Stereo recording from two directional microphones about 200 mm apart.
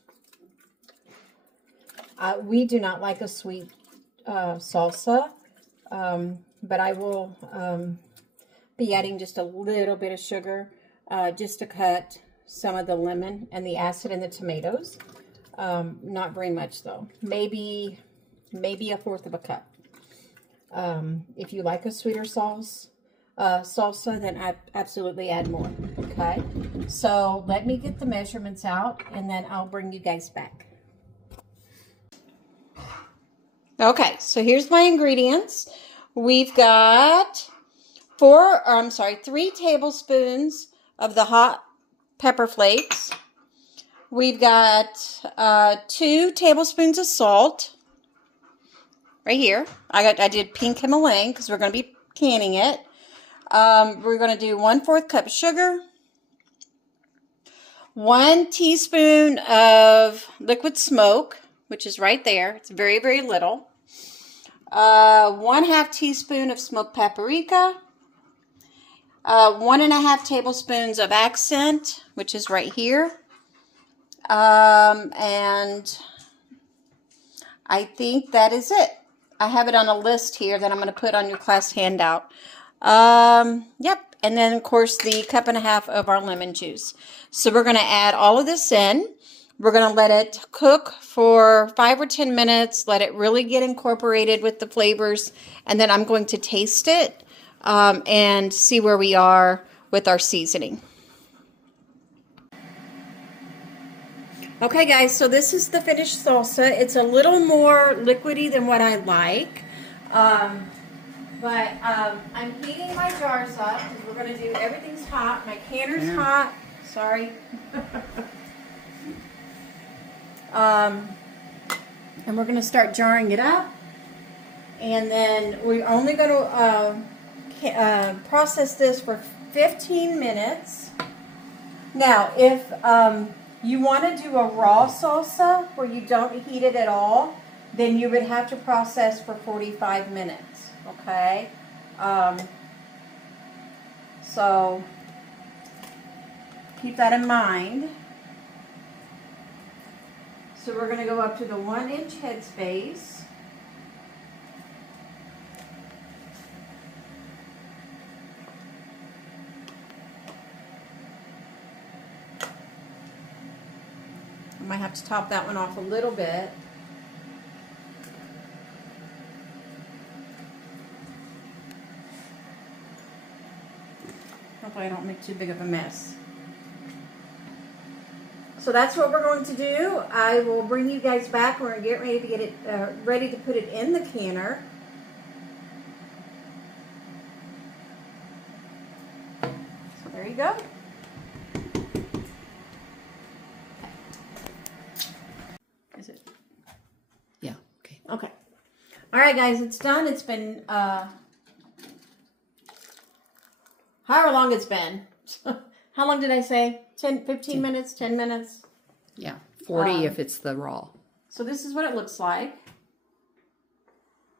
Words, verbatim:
Uh, we do not like a sweet uh, salsa, um, but I will um, be adding just a little bit of sugar uh, just to cut some of the lemon and the acid in the tomatoes. Um, not very much though. Maybe, maybe a fourth of a cup. Um, if you like a sweeter sauce, uh, salsa, then I absolutely add more. Okay. So let me get the measurements out and then I'll bring you guys back. Okay, so here's my ingredients. We've got four, or I'm sorry, three tablespoons of the hot pepper flakes. We've got uh, two tablespoons of salt right here. I got I did pink Himalayan because we're going to be canning it. Um, we're going to do one fourth cup of sugar, one teaspoon of liquid smoke, which is right there. It's very, very little. Uh, one half teaspoon of smoked paprika, uh, one and a half tablespoons of accent, which is right here. Um, and I think that is it. I have it on a list here that I'm going to put on your class handout. Um, yep. And then, of course, the cup and a half of our lemon juice. So we're going to add all of this in. We're going to let it cook for five or ten minutes, let it really get incorporated with the flavors, and then I'm going to taste it um, and see where we are with our seasoning. Okay, guys, so this is the finished salsa. It's a little more liquidy than what I like, um, but um, I'm heating my jars up because we're going to do, everything's hot. My canner's yeah. hot. Sorry. Um, and we're going to start jarring it up, and then we're only going to uh, uh, process this for fifteen minutes. Now, if um, you want to do a raw salsa where you don't heat it at all, then you would have to process for forty-five minutes, okay? Um, so, keep that in mind. So we're going to go up to the one inch headspace. I might have to top that one off a little bit. Hopefully I don't make too big of a mess. So that's what we're going to do. I will bring you guys back. We're going to get ready to get it uh, ready to put it in the canner. So there you go. Is it? Yeah. Okay. Okay. All right, guys. It's done. It's been uh, however long it's been. How long did I say? ten, fifteen minutes? ten minutes? Yeah, forty um, if it's the raw. So this is what it looks like.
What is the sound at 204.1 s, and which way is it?
A woman's voice, 25° left (ahead or behind).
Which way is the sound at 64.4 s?
20° left (ahead or behind).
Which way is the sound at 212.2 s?
25° left (ahead or behind).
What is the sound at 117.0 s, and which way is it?
A woman's voice, 50° right (ahead or behind).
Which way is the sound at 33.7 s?
10° left (ahead or behind).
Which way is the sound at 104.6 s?
45° left (ahead or behind).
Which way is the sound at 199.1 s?
50° left (ahead or behind).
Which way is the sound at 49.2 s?
Centre (ahead or behind).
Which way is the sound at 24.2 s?
10° left (ahead or behind).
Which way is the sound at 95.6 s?
5° right (ahead or behind).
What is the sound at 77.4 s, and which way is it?
A woman's voice, 20° left (ahead or behind).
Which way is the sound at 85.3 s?
5° left (ahead or behind).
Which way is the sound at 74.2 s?
20° left (ahead or behind).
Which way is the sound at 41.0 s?
15° left (ahead or behind).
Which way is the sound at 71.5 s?
Centre (ahead or behind).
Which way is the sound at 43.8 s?
25° left (ahead or behind).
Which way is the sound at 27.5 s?
Centre (ahead or behind).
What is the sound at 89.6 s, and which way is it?
Speech, 15° right (ahead or behind).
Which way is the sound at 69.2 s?
15° left (ahead or behind).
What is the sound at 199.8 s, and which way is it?
A woman's voice, 25° left (ahead or behind).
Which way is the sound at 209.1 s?
Centre (ahead or behind).